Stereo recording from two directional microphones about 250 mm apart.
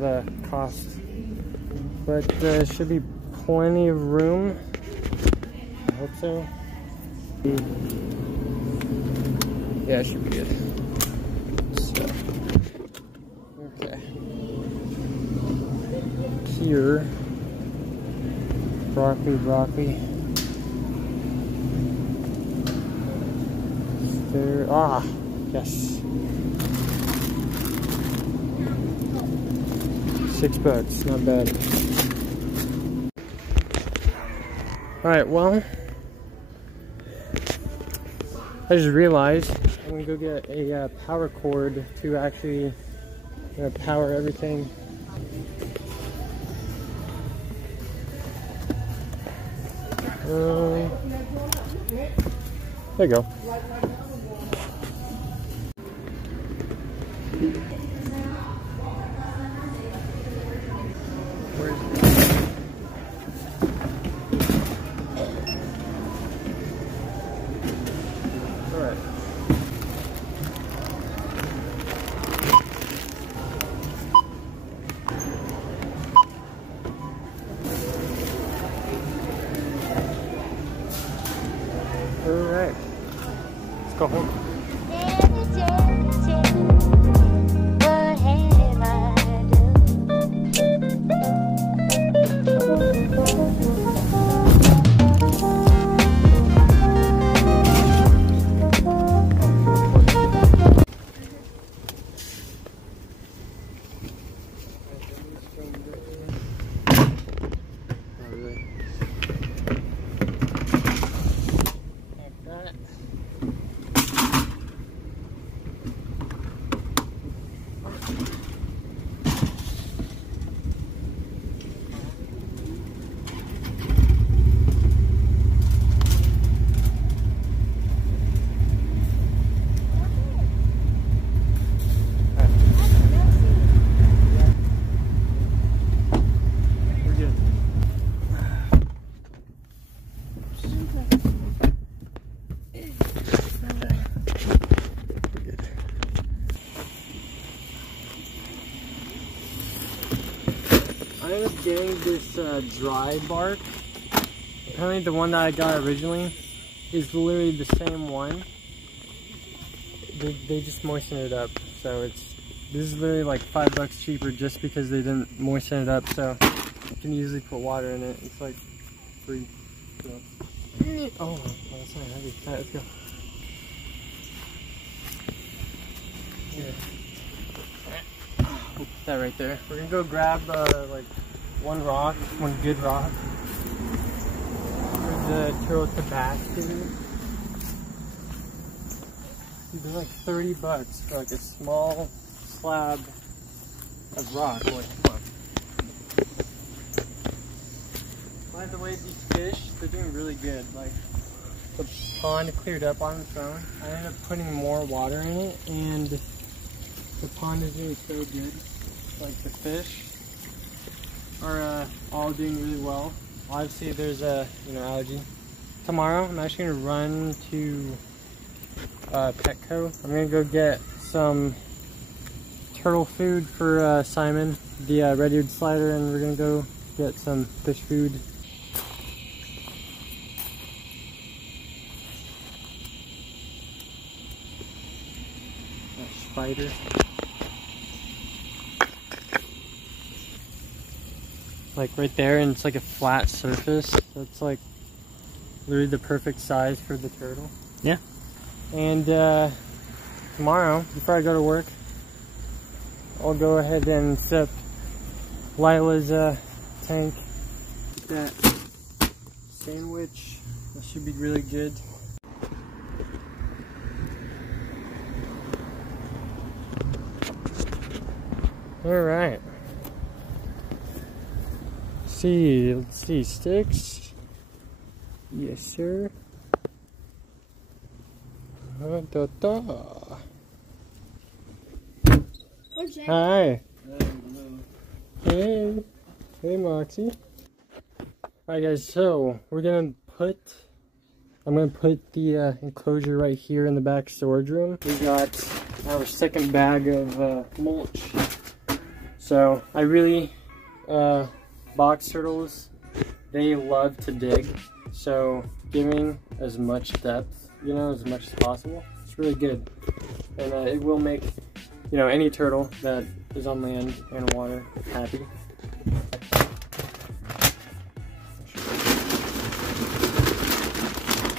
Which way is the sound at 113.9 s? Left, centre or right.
Centre.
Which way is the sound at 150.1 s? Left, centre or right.
Centre.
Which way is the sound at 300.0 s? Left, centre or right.
Centre.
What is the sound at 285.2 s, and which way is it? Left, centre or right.
Speech, centre.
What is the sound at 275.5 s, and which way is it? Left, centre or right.
Speech, centre.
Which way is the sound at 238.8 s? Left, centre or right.
Centre.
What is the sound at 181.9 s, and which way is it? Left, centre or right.
Speech, centre.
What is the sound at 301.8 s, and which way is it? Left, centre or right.
Speech, centre.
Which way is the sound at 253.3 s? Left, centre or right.
Centre.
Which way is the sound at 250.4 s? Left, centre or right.
Centre.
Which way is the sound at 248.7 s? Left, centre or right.
Left.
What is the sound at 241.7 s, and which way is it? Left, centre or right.
Speech, centre.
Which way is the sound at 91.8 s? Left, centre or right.
Centre.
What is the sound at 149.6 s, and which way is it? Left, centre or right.
Vehicle, centre.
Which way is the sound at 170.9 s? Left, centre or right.
Centre.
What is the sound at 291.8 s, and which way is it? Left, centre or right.
Speech, centre.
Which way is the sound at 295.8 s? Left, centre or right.
Centre.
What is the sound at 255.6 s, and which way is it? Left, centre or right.
Speech, centre.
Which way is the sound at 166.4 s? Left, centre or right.
Centre.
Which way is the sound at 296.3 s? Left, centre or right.
Centre.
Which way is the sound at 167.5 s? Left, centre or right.
Centre.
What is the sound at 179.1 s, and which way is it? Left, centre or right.
Speech, centre.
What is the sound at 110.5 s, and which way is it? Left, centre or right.
Typing, centre.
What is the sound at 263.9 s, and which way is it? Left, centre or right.
Vehicle, left.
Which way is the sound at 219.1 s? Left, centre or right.
Centre.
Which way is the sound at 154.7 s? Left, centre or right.
Centre.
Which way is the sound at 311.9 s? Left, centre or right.
Centre.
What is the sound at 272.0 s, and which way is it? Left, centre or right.
Speech, centre.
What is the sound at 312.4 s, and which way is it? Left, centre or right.
Speech, centre.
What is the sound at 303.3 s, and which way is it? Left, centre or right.
Speech, centre.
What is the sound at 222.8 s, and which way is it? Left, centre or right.
Speech, centre.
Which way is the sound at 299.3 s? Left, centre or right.
Centre.